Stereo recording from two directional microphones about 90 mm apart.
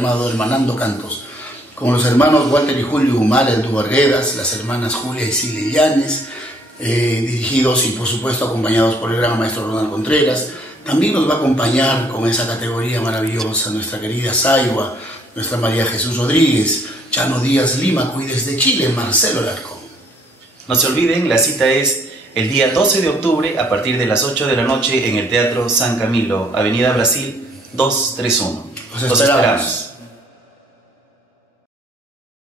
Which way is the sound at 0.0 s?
15° left (ahead or behind).